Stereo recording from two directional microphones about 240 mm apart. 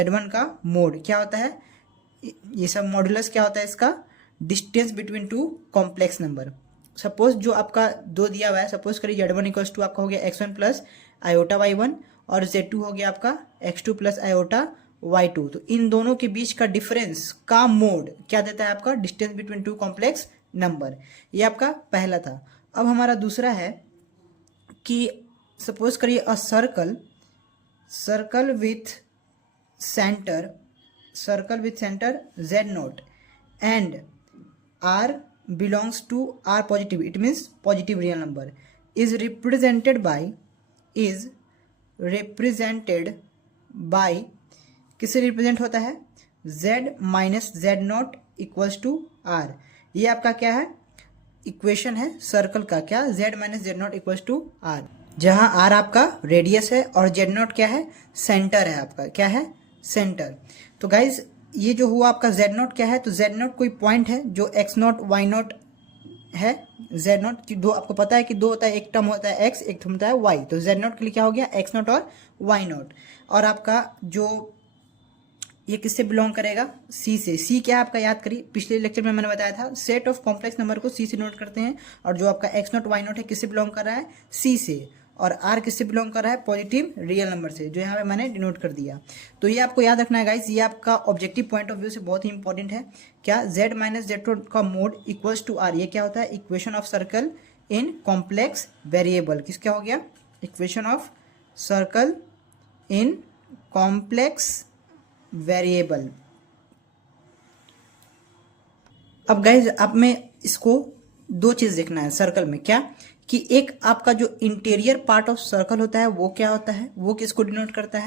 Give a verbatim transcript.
Z one का mode क्या होता है, ये सब मॉड्यूलस क्या होता है इसका, distance between two complex number. Suppose जो आपका दो दिया हुआ है, सपोज करिए जेड वन इक्वल्स टू आपका हो गया x one plus iota Y one और जेड टू हो गया आपका x two plus iota Y to. तो इन दोनों के बीच का डिफरेंस का मोड क्या देता है आपका, distance between two complex number. ये आपका पहला था। अब हमारा दूसरा है कि सपोज करिए a circle circle with centre circle with centre Z note and are belongs to are positive, it means positive real number, is represented by is represented by किससे रिप्रेजेंट होता है, z minus Z not equals to are. ये आपका क्या है, equation है circle का, क्या, z minus Z not equals to are, जहां r आपका रेडियस है और जेड नॉट क्या है, सेंटर है आपका, क्या है, सेंटर। तो गाइज ये जो हुआ आपका जेड नॉट क्या है, तो जेड नॉट कोई पॉइंट है जो एक्स नॉट वाई नॉट है, जेड नॉट की दो आपको पता है कि दो होता है, एक टर्म होता है एक्स, एक टर्म होता है वाई, तो जेड नॉट के लिए क्या हो गया, एक्स नॉट और वाई नॉट। और आपका जो ये किससे बिलोंग करेगा, सी से। सी क्या है आपका, याद करिए पिछले लेक्चर में मैंने बताया था सेट ऑफ कॉम्प्लेक्स नंबर को सी से नोट करते हैं, और जो आपका एक्स नॉट वाई नॉट है किससे बिलोंग कर रहा है, सी से, और आर किससे बिलोंग कर रहा है, पॉजिटिव रियल नंबर से, जो यहाँ पे मैंने डिनोट कर दिया। तो ये आपको याद रखना है गाइस, ये आपका ऑब्जेक्टिव पॉइंट ऑफ व्यू से बहुत ही इंपॉर्टेंट है। क्या, z माइनस जेड नॉट का मोड इक्वल्स टू आर, ये क्या होता है, equation of circle in complex variable. किसका हो गया, equation of circle in complex variable. अब गाइज अब में इसको दो चीज देखना है सर्कल में, क्या कि एक आपका जो इंटीरियर पार्ट ऑफ सर्कल होता है वो क्या होता है, वो किसको डिनोट करता है,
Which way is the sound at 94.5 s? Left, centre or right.
Right.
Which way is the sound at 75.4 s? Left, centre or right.
Right.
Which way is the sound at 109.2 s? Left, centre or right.
Right.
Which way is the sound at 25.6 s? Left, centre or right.
Right.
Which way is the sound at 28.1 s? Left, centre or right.
Right.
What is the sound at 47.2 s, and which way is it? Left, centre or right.
Speech, right.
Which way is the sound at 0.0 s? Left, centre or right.
Right.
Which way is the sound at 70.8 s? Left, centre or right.
Right.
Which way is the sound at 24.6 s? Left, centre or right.
Right.